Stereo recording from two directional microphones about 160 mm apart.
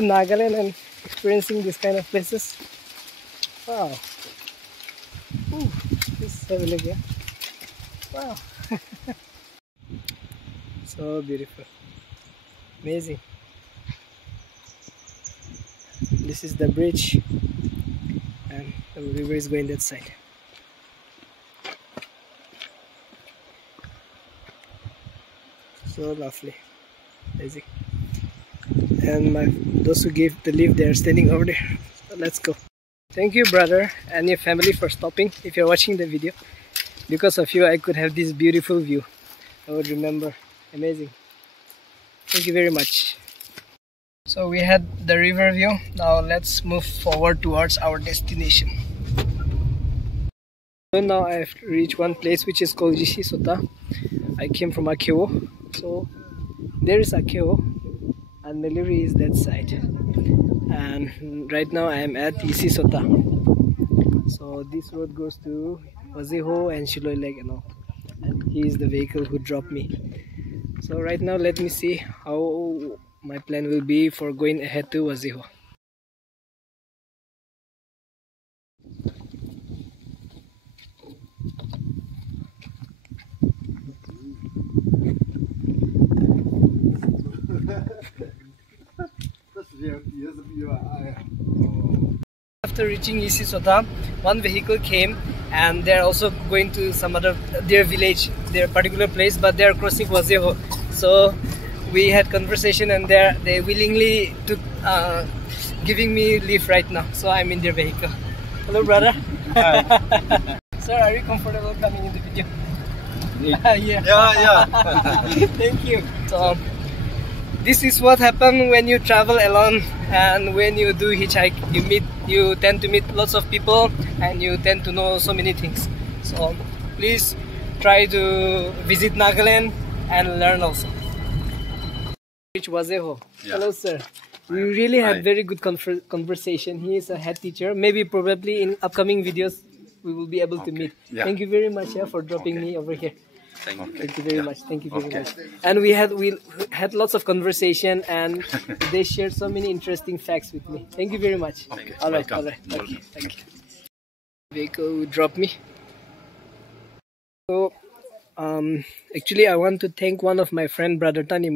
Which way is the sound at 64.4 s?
20° left (ahead or behind).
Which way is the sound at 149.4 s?
20° left (ahead or behind).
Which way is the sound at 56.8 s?
20° left (ahead or behind).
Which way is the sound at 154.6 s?
15° right (ahead or behind).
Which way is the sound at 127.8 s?
25° right (ahead or behind).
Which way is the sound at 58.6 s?
10° left (ahead or behind).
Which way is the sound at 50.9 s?
5° right (ahead or behind).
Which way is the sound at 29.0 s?
5° right (ahead or behind).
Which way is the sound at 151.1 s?
5° left (ahead or behind).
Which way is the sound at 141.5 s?
15° left (ahead or behind).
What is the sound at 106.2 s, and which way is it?
Speech, 10° right (ahead or behind).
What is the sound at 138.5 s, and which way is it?
Speech, 15° left (ahead or behind).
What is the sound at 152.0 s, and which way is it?
Speech, 20° left (ahead or behind).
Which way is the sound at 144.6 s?
20° left (ahead or behind).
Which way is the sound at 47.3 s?
15° right (ahead or behind).